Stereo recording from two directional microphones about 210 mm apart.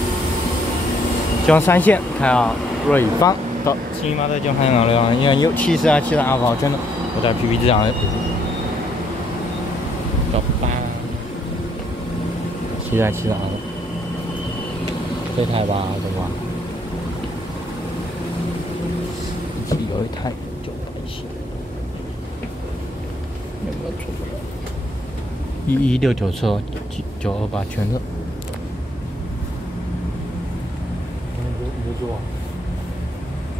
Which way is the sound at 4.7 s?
25° left (ahead or behind).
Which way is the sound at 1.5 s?
10° left (ahead or behind).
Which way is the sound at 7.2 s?
25° left (ahead or behind).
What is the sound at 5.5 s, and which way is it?
Speech, 5° left (ahead or behind).